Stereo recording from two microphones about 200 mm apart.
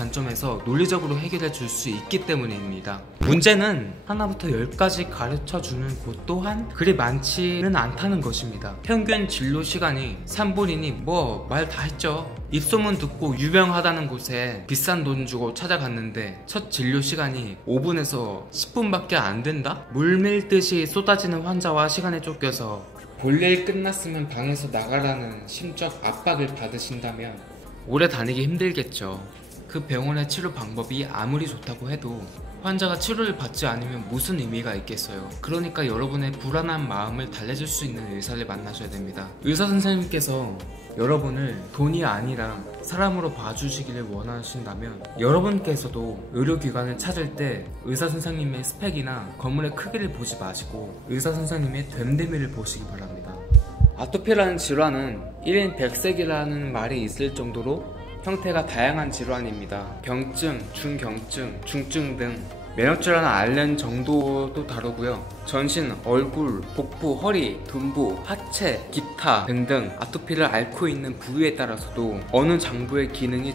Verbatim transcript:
관점에서 논리적으로 해결해 줄 수 있기 때문입니다. 문제는 하나부터 열까지 가르쳐주는 곳 또한 그리 많지는 않다는 것입니다. 평균 진로 시간이 삼 분이니 뭐 말 다 했죠. 입소문 듣고 유명하다는 곳에 비싼 돈 주고 찾아갔는데 첫 진료 시간이 오 분에서 십 분밖에 안 된다? 물밀듯이 쏟아지는 환자와 시간에 쫓겨서 볼일 끝났으면 방에서 나가라는 심적 압박을 받으신다면 오래 다니기 힘들겠죠. 그 병원의 치료 방법이 아무리 좋다고 해도 환자가 치료를 받지 않으면 무슨 의미가 있겠어요. 그러니까 여러분의 불안한 마음을 달래줄 수 있는 의사를 만나셔야 됩니다. 의사 선생님께서 여러분을 돈이 아니라 사람으로 봐주시기를 원하신다면 여러분께서도 의료기관을 찾을 때 의사 선생님의 스펙이나 건물의 크기를 보지 마시고 의사 선생님의 됨됨이를 보시기 바랍니다. 아토피라는 질환은 일 인 백색이라는 말이 있을 정도로 형태가 다양한 질환입니다. 경증, 중경증, 중증 등 면역질환을 앓는 정도도 다르고요. 전신, 얼굴, 복부, 허리, 둔부, 하체, 기타 등등 아토피를 앓고 있는 부위에 따라서도 어느 장부의 기능이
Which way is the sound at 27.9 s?
Centre (ahead or behind).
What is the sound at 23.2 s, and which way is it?
Speech, 50° right (ahead or behind).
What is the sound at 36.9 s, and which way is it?
Speech, 5° right (ahead or behind).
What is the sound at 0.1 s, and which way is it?
Speech, 5° right (ahead or behind).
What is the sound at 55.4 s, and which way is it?
Speech, 10° right (ahead or behind).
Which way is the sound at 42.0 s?
5° right (ahead or behind).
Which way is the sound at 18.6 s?
5° right (ahead or behind).